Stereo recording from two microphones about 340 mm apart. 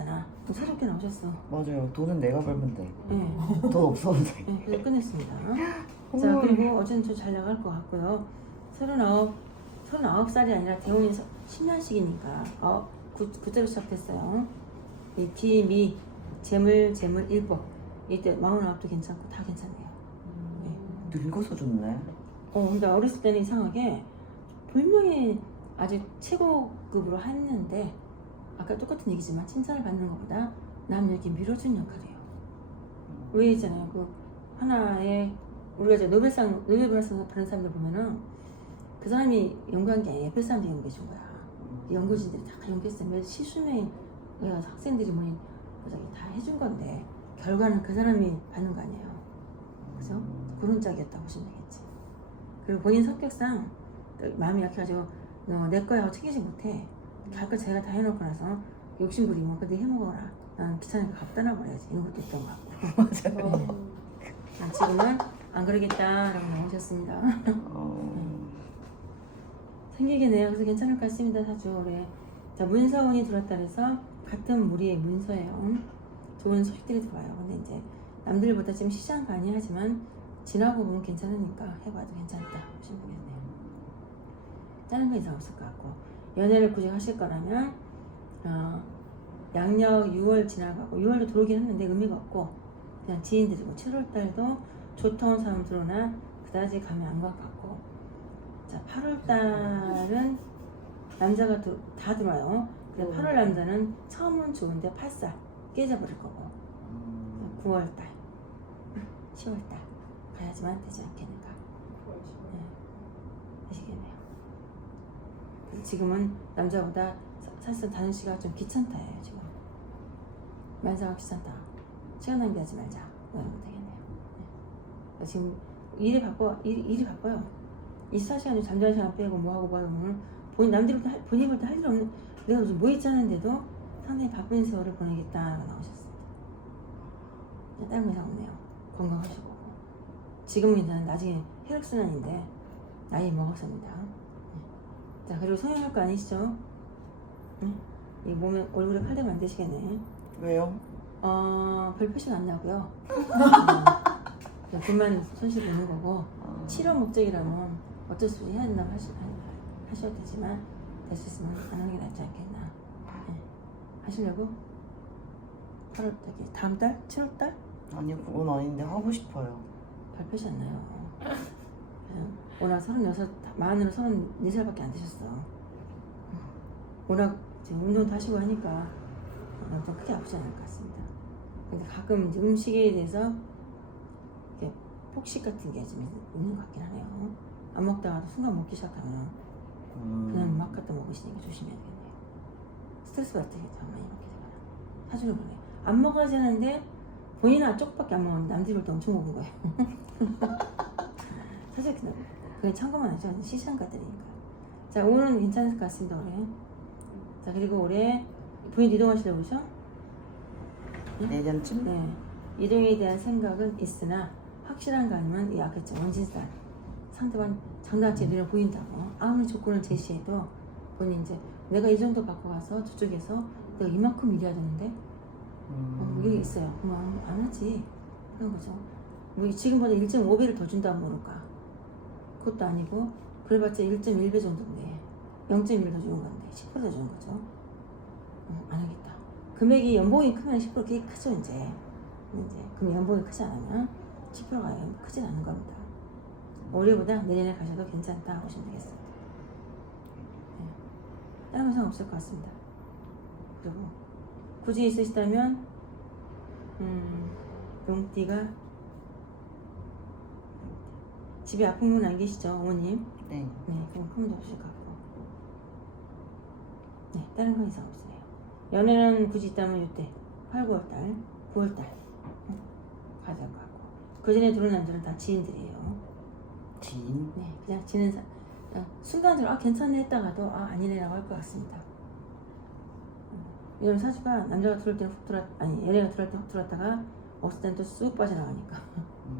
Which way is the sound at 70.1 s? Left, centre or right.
Right.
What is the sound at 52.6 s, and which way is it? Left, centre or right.
A woman's voice, right.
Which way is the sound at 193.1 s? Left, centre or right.
Right.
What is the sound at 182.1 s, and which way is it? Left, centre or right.
A woman's voice, right.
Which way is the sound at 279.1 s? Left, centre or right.
Right.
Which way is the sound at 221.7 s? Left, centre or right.
Right.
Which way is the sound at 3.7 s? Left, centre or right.
Centre.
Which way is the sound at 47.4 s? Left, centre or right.
Right.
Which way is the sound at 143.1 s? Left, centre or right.
Right.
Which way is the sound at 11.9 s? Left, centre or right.
Right.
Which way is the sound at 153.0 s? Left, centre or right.
Centre.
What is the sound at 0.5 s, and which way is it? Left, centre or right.
A woman's voice, right.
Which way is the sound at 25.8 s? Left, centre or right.
Right.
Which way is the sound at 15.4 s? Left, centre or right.
Right.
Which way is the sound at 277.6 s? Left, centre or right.
Right.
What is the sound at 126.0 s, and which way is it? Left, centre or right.
A woman's voice, right.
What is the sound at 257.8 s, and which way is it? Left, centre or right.
A woman's voice, right.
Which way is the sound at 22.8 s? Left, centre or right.
Right.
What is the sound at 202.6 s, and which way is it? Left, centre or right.
A woman's voice, right.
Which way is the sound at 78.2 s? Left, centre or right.
Right.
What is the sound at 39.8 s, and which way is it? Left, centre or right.
A woman's voice, right.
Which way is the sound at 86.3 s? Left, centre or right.
Right.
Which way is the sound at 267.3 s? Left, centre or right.
Right.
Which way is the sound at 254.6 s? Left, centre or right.
Right.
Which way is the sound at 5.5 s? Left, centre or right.
Centre.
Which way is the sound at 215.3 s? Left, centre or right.
Right.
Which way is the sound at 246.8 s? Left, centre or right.
Right.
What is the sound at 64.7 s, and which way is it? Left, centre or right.
A woman's voice, centre.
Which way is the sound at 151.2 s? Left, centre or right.
Right.